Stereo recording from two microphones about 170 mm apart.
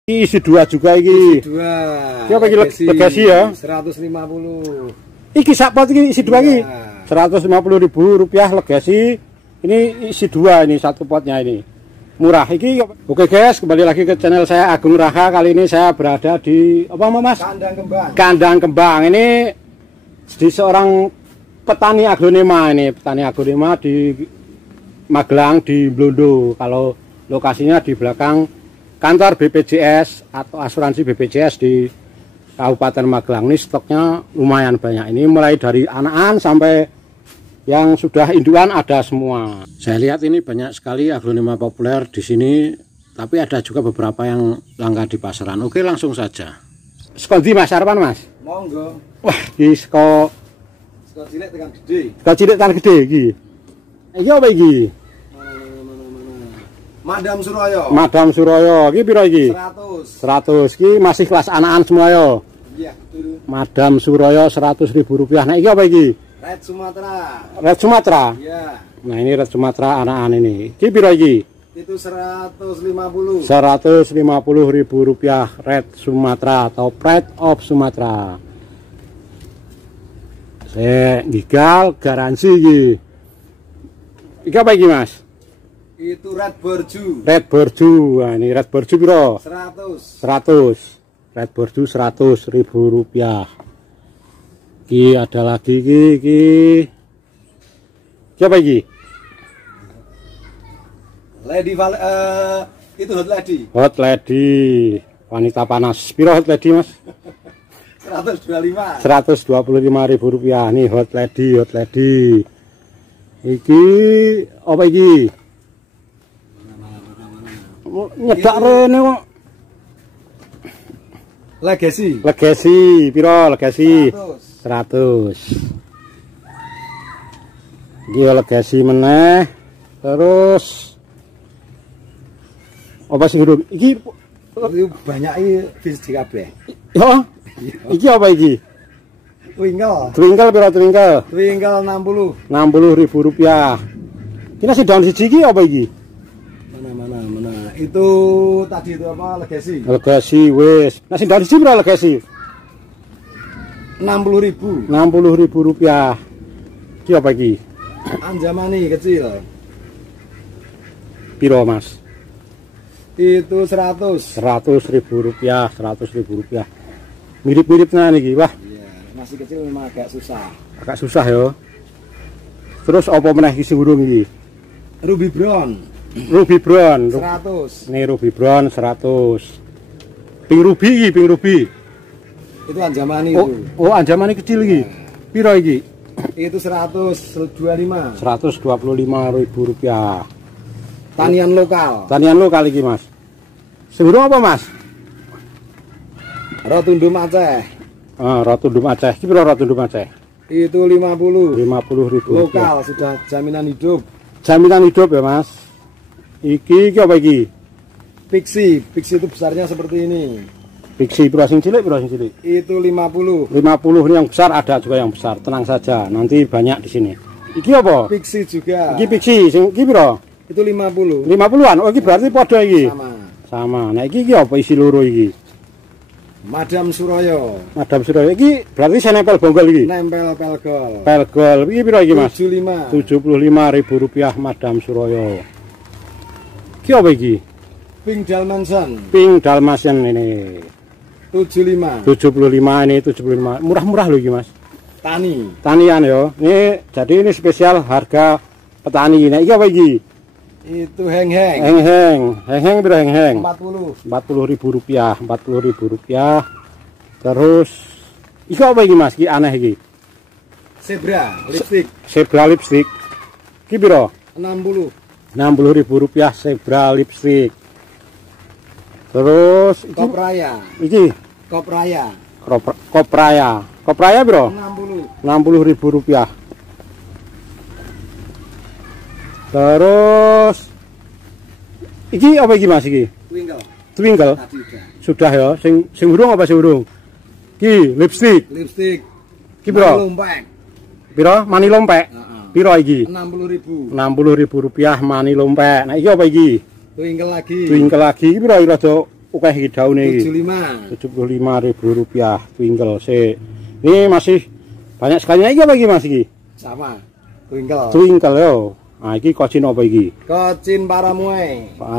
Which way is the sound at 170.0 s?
55° right (ahead or behind).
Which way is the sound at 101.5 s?
45° left (ahead or behind).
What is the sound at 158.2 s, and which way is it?
Speech, 45° right (ahead or behind).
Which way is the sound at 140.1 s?
20° right (ahead or behind).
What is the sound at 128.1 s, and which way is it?
Speech, 25° right (ahead or behind).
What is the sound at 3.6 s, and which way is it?
Speech, 65° right (ahead or behind).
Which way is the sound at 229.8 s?
60° right (ahead or behind).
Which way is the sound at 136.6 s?
25° right (ahead or behind).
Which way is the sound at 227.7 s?
15° right (ahead or behind).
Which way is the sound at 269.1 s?
15° right (ahead or behind).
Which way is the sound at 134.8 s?
55° right (ahead or behind).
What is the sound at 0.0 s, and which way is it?
Speech, 10° right (ahead or behind).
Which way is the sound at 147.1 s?
50° right (ahead or behind).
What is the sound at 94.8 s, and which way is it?
A man's voice, 35° right (ahead or behind).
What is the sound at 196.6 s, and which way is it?
Speech, 65° right (ahead or behind).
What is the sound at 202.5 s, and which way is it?
Speech, 75° right (ahead or behind).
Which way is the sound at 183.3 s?
10° right (ahead or behind).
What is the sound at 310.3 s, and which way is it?
A man's voice, 65° right (ahead or behind).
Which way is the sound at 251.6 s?
15° right (ahead or behind).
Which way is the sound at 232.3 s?
50° right (ahead or behind).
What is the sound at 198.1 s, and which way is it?
A man's voice, 10° right (ahead or behind).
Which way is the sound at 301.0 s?
15° right (ahead or behind).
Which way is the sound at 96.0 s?
15° right (ahead or behind).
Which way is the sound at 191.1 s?
65° right (ahead or behind).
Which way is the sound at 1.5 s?
65° right (ahead or behind).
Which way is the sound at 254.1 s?
15° right (ahead or behind).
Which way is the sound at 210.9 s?
20° right (ahead or behind).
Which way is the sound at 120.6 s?
10° right (ahead or behind).